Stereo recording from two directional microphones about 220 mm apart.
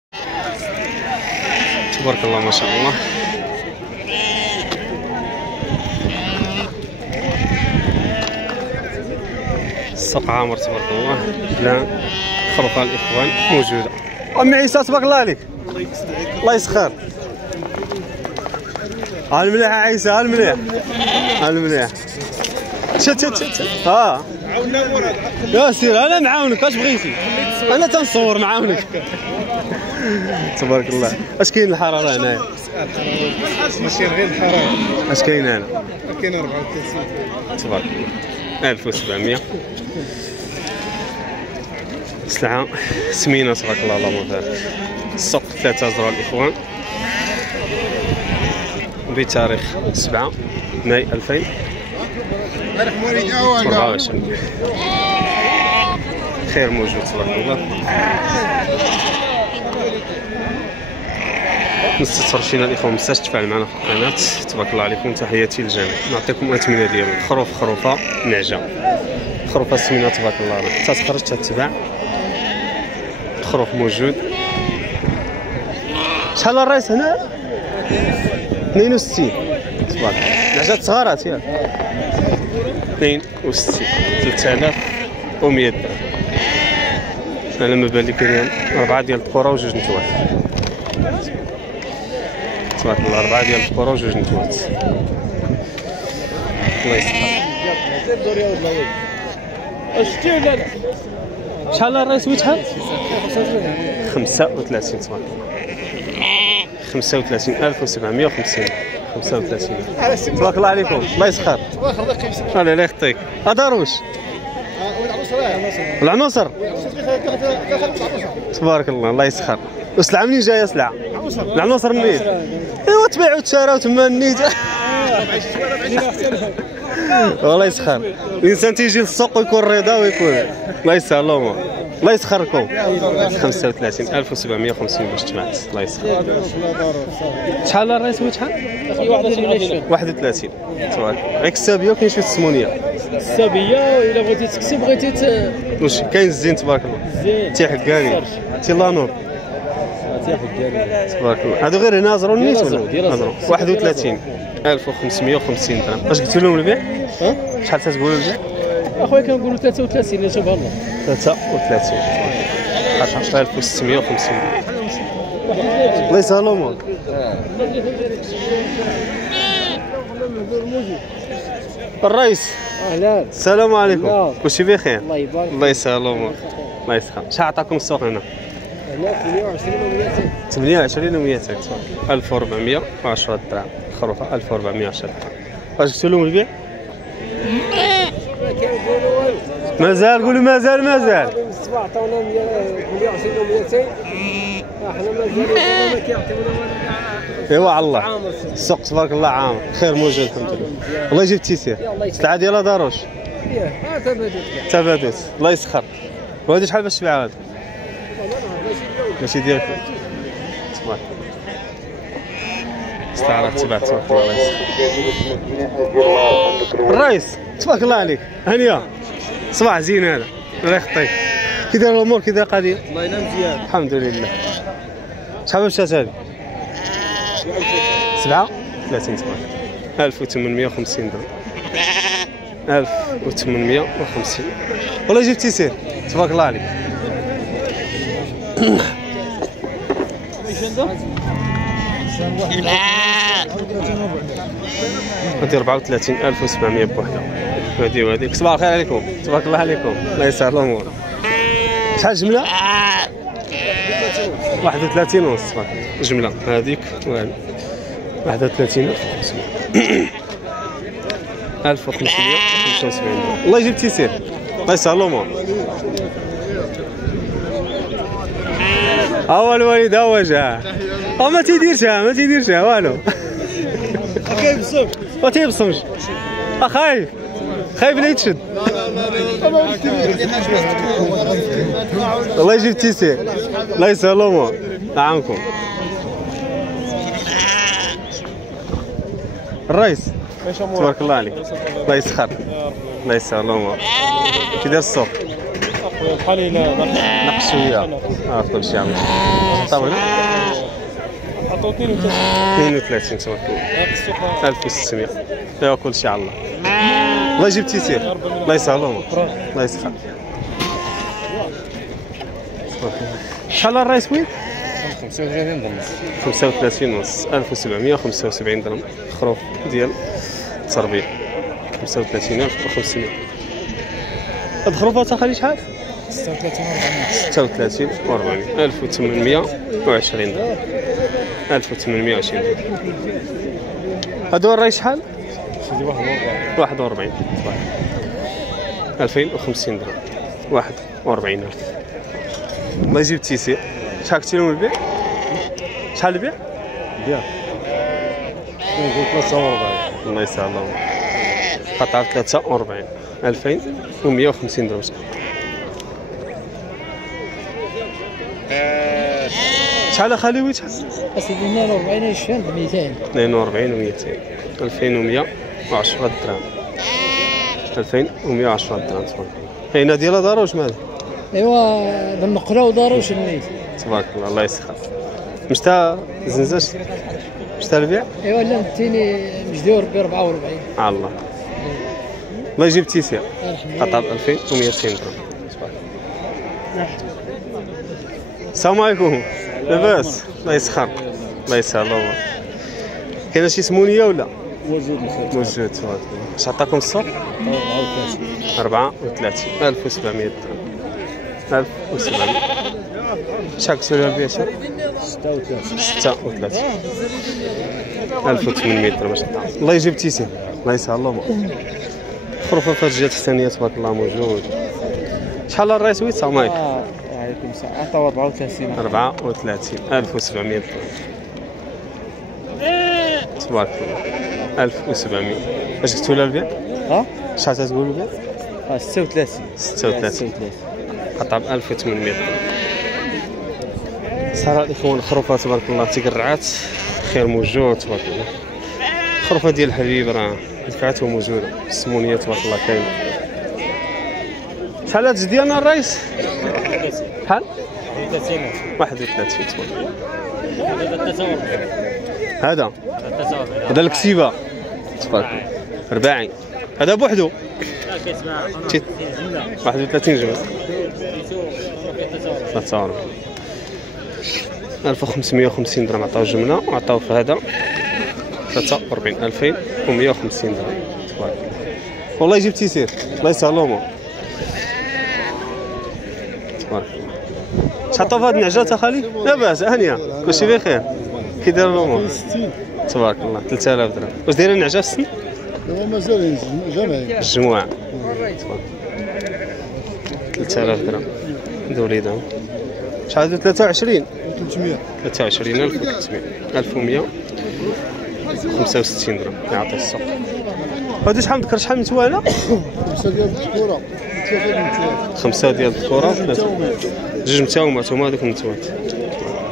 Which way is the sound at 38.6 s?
Centre (ahead or behind).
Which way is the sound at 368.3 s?
5° right (ahead or behind).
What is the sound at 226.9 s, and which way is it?
Sheep, 40° right (ahead or behind).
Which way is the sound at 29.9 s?
10° right (ahead or behind).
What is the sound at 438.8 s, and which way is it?
Sheep, 35° left (ahead or behind).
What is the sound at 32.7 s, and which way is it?
Speech, 35° right (ahead or behind).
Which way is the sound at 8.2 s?
20° right (ahead or behind).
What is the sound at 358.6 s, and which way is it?
Sheep, 40° left (ahead or behind).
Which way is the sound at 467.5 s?
50° right (ahead or behind).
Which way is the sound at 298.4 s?
20° right (ahead or behind).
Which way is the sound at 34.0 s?
45° right (ahead or behind).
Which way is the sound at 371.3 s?
30° left (ahead or behind).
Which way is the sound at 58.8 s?
25° left (ahead or behind).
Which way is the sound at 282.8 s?
15° right (ahead or behind).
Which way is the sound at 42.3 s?
5° right (ahead or behind).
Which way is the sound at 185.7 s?
25° right (ahead or behind).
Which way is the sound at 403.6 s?
5° left (ahead or behind).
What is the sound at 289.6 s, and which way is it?
A man's voice, 10° right (ahead or behind).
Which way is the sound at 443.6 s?
50° right (ahead or behind).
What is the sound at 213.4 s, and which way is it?
Speech, 5° right (ahead or behind).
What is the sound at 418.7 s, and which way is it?
Speech, centre (ahead or behind).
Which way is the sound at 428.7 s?
35° left (ahead or behind).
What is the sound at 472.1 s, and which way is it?
Speech, centre (ahead or behind).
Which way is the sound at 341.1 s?
Centre (ahead or behind).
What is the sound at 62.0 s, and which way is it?
Speech, 20° right (ahead or behind).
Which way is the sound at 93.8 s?
5° right (ahead or behind).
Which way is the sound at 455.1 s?
15° right (ahead or behind).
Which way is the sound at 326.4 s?
45° right (ahead or behind).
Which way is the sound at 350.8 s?
40° right (ahead or behind).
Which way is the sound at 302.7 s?
10° right (ahead or behind).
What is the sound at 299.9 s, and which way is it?
Speech, 40° right (ahead or behind).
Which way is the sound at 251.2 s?
35° left (ahead or behind).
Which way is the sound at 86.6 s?
50° right (ahead or behind).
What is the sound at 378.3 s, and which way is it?
Speech, 40° left (ahead or behind).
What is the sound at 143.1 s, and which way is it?
Speech, 35° left (ahead or behind).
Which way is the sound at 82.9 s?
5° right (ahead or behind).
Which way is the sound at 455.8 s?
5° right (ahead or behind).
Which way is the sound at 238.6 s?
25° right (ahead or behind).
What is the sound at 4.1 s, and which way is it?
Sheep, 30° left (ahead or behind).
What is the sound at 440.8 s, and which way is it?
A man's voice, 10° right (ahead or behind).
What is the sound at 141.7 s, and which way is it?
Speech, 5° left (ahead or behind).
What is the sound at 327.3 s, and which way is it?
Speech, 15° right (ahead or behind).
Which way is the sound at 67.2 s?
Centre (ahead or behind).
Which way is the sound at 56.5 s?
10° right (ahead or behind).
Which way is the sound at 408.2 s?
5° right (ahead or behind).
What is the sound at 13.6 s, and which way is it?
A man's voice, 5° right (ahead or behind).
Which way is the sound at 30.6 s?
10° right (ahead or behind).